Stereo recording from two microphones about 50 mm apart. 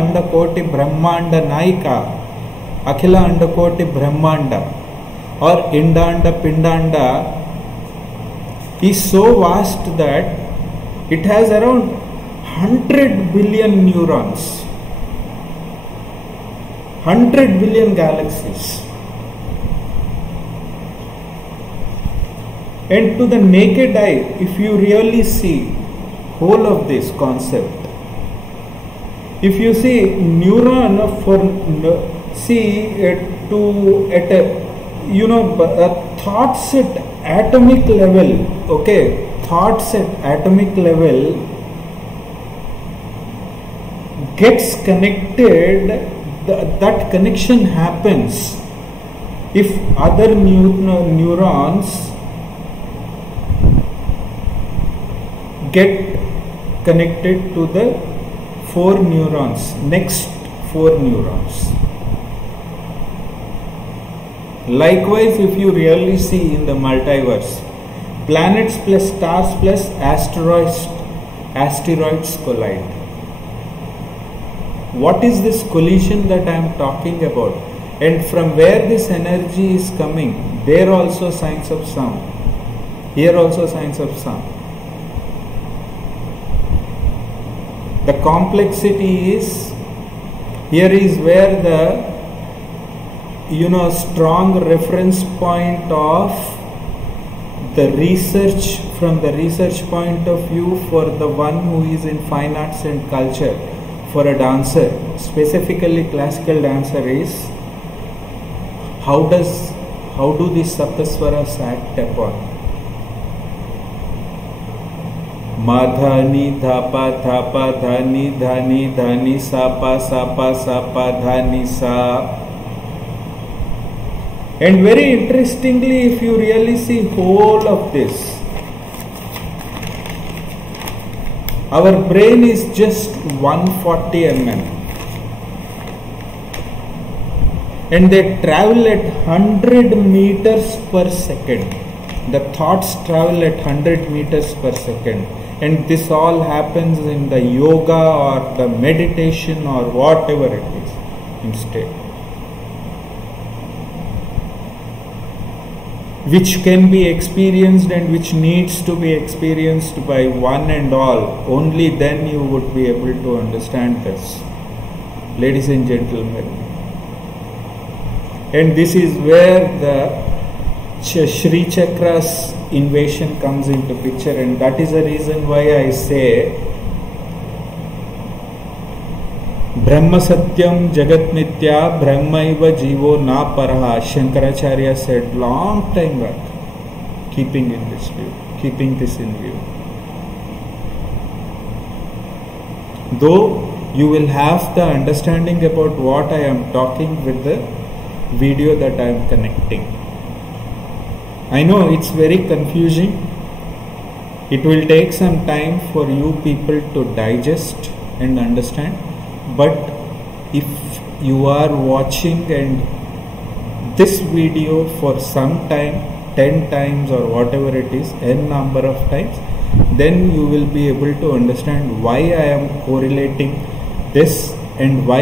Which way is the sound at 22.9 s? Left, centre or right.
Centre.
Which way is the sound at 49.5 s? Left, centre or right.
Centre.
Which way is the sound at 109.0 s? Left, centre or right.
Centre.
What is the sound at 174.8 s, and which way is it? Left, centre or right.
Speech, centre.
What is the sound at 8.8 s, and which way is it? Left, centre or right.
A man's voice, centre.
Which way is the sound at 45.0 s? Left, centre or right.
Centre.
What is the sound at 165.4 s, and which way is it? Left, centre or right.
Speech, centre.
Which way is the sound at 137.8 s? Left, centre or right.
Centre.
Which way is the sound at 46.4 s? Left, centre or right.
Centre.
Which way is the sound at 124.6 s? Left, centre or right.
Centre.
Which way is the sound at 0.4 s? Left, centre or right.
Centre.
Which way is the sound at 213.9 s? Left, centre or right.
Centre.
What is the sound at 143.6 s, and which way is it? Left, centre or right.
Speech, right.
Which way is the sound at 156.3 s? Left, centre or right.
Centre.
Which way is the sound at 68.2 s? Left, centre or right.
Centre.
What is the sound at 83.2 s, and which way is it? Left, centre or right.
A man's voice, centre.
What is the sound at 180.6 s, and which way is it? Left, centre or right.
Speech, centre.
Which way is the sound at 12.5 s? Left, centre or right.
Centre.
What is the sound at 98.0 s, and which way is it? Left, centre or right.
Speech, centre.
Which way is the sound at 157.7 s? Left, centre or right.
Centre.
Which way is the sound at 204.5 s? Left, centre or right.
Centre.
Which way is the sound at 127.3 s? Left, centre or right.
Centre.